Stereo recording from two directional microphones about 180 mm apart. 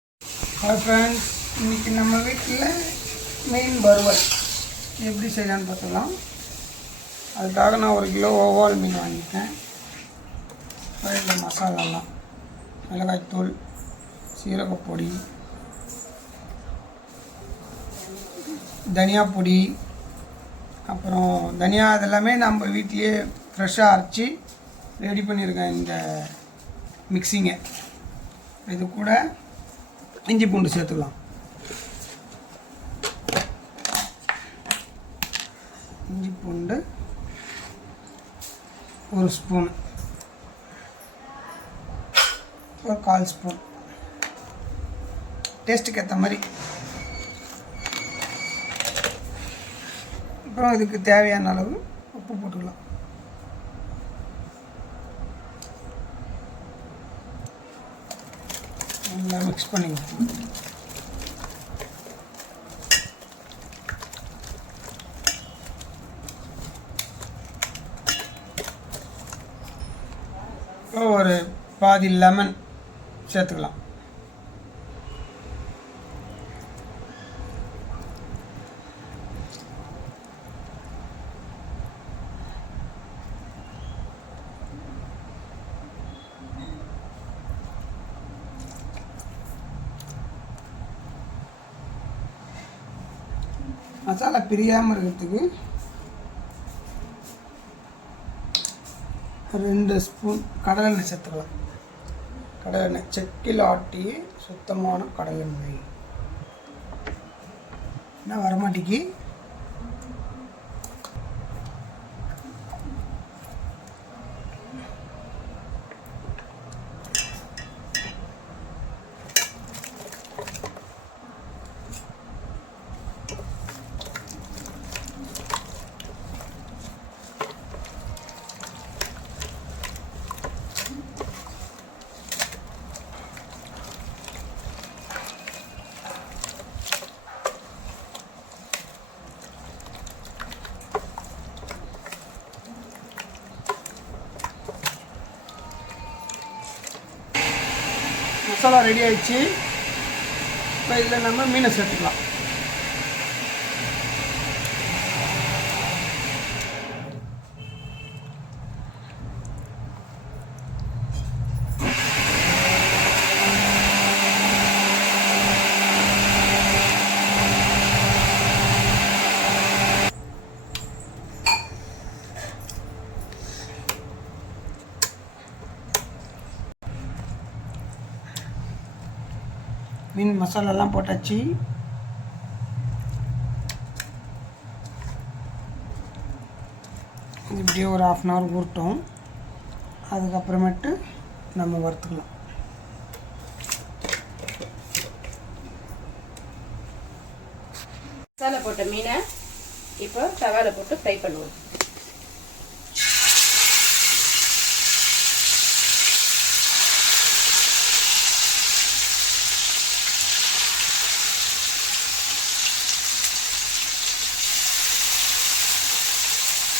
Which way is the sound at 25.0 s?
15° right (ahead or behind).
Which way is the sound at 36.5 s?
5° left (ahead or behind).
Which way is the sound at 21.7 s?
Centre (ahead or behind).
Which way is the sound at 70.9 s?
5° left (ahead or behind).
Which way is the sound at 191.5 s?
20° right (ahead or behind).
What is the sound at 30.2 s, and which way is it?
Speech, centre (ahead or behind).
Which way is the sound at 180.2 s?
5° right (ahead or behind).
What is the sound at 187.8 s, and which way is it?
Speech, 5° right (ahead or behind).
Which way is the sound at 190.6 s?
Centre (ahead or behind).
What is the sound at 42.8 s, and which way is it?
Speech, 15° left (ahead or behind).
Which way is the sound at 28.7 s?
5° left (ahead or behind).